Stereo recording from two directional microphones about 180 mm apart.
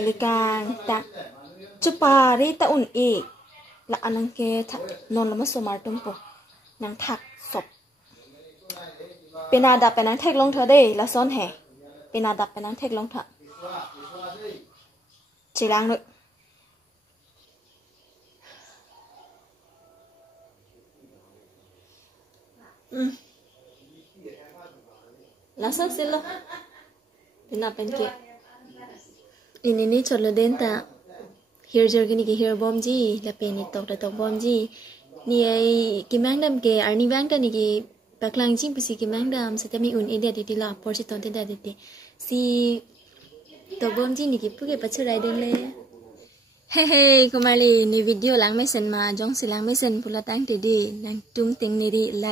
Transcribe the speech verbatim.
Likan ta chupari ta un e la anang ke non lama somar tumpo nang thak sop penada penang thek long tha de la son he penada penang thek long tha chỉ lang nữa ừ lá sốt xin luôn penada pen ke ini ni cholo den ta here jorgini ki here bom ji la peni tok ta tok bom ji ni ai ki mangdam ke arni bang ta ni ki paklang jing pisi ki mangdam setami un ide de la por si ton te da de si tok bom ji ni ki pu ke pachurai den le he he kumali ni video lang mai sen ma jong silang mai sen pula tang te di nang tum ting ni ri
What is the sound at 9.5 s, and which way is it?
Speech, 15° left (ahead or behind).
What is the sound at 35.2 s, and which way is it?
A woman's voice, 20° left (ahead or behind).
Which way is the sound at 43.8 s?
20° left (ahead or behind).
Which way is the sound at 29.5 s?
15° left (ahead or behind).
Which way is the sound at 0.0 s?
15° left (ahead or behind).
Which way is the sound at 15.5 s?
15° left (ahead or behind).